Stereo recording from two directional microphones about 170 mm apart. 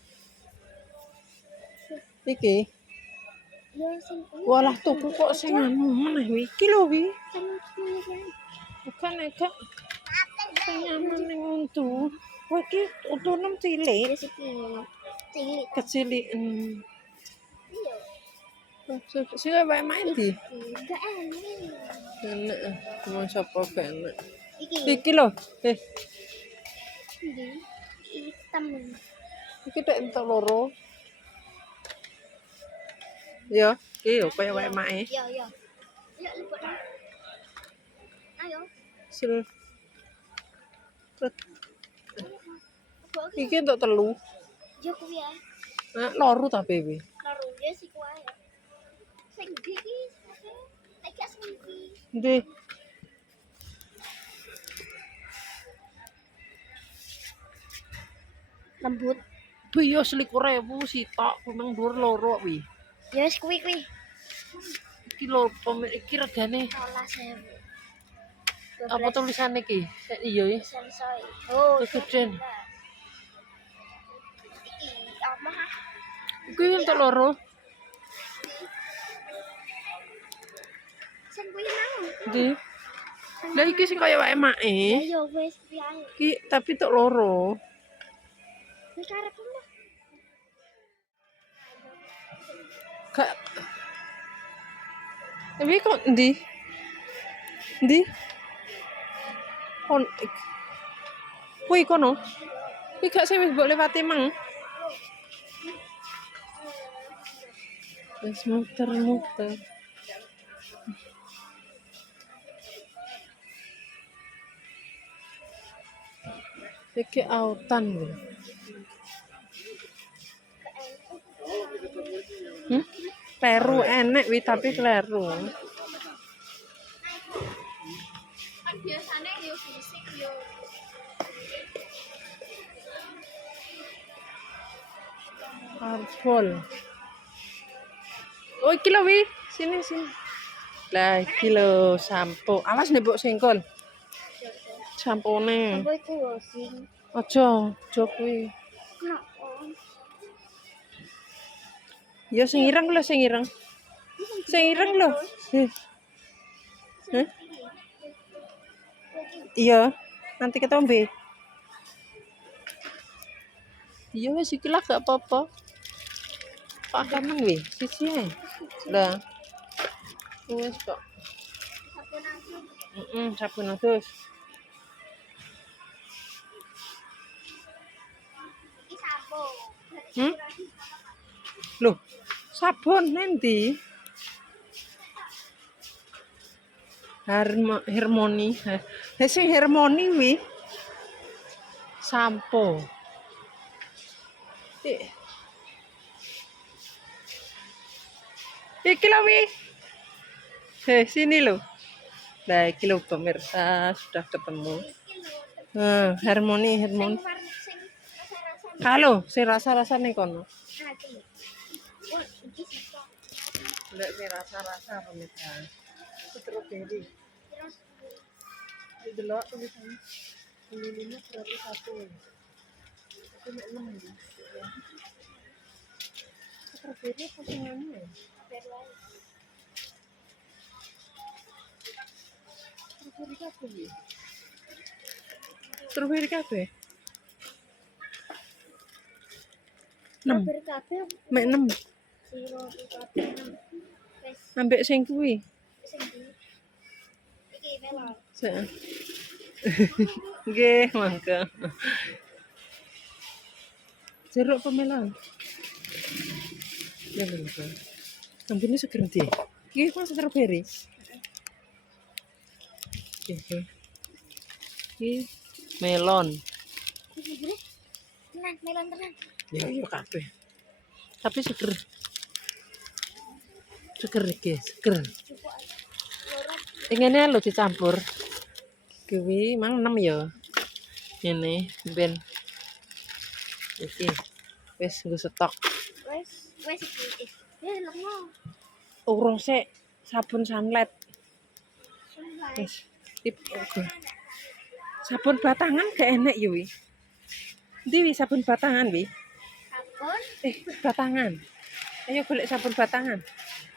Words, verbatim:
Iki. Walah tuku kok sing anu meneh iki lho wi. Bukan nek sing nyaman ning untu. Kowe iki utune cilik. Cilik. Kecilik. Iya. Sing wae main di. Enggak enak. Enak. Mau sapa enak. Iki. Iki lho. Eh. Iki hitam. Iki tek entuk loro. Yo, iki yo kaya wae mae. Yo yo. Yo liput. Ayo. Sil. Iki entuk telu. Yo kuwi ae. Nah, loro ta Bewe. Loro ya sik wae. Sing iki nek gak sing iki. Ndi? Lembut. Biyo selikur ewu sitok, memang dhuwur loro wi. Ya wis kuwi kuwi. Iki lho pemik iki regane rolas ewu. Apa tulisane iki? Iya ya. Oh, geden. Iki apa? Iki entuk loro. Sing kuwi nang. Ndi? Lah iki sing kaya wae make. Ya wis kuwi ae. Iki tapi entuk loro. Wis karep mah. Kak. Tapi kok ndi? Ndi? On kuwi kono. Iki gak sing wis mbok lewati mang. Wis muter-muter. Iki autan lho. Hmm? Kleru enek wi tapi kleru. Kan biasane yo fisik yo. Arbol. Oh iki lho wi, sini sini. Lah iki lho sampo. Awas nek mbok sengkol. Sampone. Sampo iku lho sing. Aja, aja kuwi. Ya sing ireng lho, sing ireng. Sing ireng lho. Hmm? Iya, nanti ketombe. Iya wis iki lah gak apa-apa. Pakanan weh, sisi ae. Lah. Wis kok. Heeh, sabun adus. Iki sabun. Hmm? Loh, sabun nanti. Harmo, harmoni. Heh sing harmoni wi. Sampo. Eh. Iki lho wi. Heh sini lho. Nah, iki lho pemirsa sudah ketemu. Hmm, harmoni, harmoni. Halo, sing rasa-rasa ning kono. Ndak sing rasa-rasa pemirsa. Strawberry. Ini delok tulisannya. Ini lima seratus satu. Itu mek enam ya. Strawberry apa sing anu ya? Strawberry kabeh. Strawberry kabeh. enam. Strawberry kabeh mek enam. Ambek sing kuwi. Nggih, mangga. Jeruk pemelan. Ya lho. Ambune seger ndi? Iki kok strawberry. Oke. Iki melon. Tenan, melon tenan. Ya yo kabeh. Tapi seger. Seger iki, seger. Ingene lho dicampur. Kuwi mang enam ya. Ini ben. Iki wis nggo stok. Wis, wis iki. Ya lengo. Urung sik sabun sunlight. Wis. Tip oke. Sabun batangan gak enek ya wi. Ndi wi sabun batangan wi? Sabun? Eh, batangan. Ayo golek sabun batangan.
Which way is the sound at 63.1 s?
55° right (ahead or behind).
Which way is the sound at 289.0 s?
25° right (ahead or behind).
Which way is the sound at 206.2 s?
Centre (ahead or behind).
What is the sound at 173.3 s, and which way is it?
Speech, 5° right (ahead or behind).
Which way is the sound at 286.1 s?
25° left (ahead or behind).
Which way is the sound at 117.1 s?
30° left (ahead or behind).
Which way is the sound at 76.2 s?
20° right (ahead or behind).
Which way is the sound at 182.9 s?
15° left (ahead or behind).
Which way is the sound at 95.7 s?
20° right (ahead or behind).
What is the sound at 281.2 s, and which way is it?
Speech, centre (ahead or behind).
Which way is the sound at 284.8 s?
15° left (ahead or behind).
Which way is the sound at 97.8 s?
5° left (ahead or behind).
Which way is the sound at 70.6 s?
70° right (ahead or behind).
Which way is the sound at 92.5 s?
45° left (ahead or behind).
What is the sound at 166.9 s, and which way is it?
Speech, 10° right (ahead or behind).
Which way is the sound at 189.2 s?
20° left (ahead or behind).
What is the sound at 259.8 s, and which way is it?
Speech, 55° left (ahead or behind).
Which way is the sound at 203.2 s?
25° right (ahead or behind).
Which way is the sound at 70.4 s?
20° right (ahead or behind).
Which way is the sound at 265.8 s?
10° right (ahead or behind).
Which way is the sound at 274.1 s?
10° left (ahead or behind).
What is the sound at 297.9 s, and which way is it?
Speech, 25° right (ahead or behind).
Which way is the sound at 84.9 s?
40° right (ahead or behind).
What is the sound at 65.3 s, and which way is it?
Speech, 30° right (ahead or behind).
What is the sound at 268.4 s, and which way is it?
A woman's voice, 60° left (ahead or behind).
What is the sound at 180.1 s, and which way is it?
Speech, 5° left (ahead or behind).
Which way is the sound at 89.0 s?
40° right (ahead or behind).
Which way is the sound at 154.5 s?
10° left (ahead or behind).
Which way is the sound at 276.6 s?
Centre (ahead or behind).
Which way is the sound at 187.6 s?
5° left (ahead or behind).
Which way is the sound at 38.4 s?
50° right (ahead or behind).